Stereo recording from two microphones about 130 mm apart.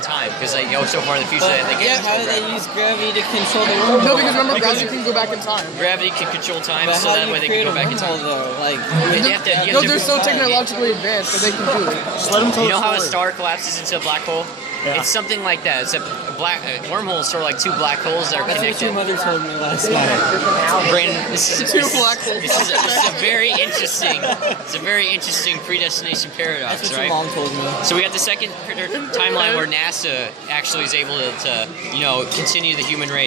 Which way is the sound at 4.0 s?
25° left (ahead or behind).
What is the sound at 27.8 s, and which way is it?
Speech, 15° left (ahead or behind).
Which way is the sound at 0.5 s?
20° left (ahead or behind).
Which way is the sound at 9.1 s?
25° left (ahead or behind).